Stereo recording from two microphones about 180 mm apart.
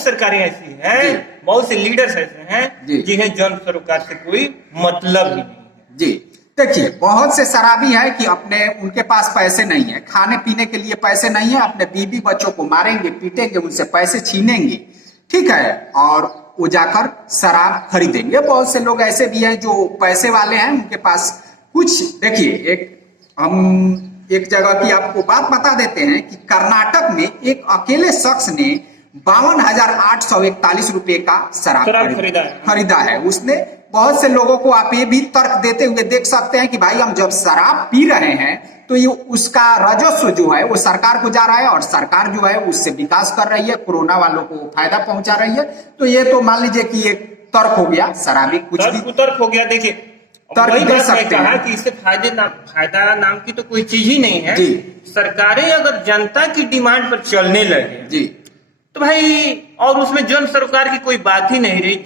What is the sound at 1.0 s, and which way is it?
A man's voice, 20° left (ahead or behind).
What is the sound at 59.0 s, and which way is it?
A man's voice, 10° right (ahead or behind).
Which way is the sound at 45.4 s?
15° left (ahead or behind).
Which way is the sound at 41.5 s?
20° left (ahead or behind).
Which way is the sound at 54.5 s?
15° left (ahead or behind).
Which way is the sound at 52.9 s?
55° left (ahead or behind).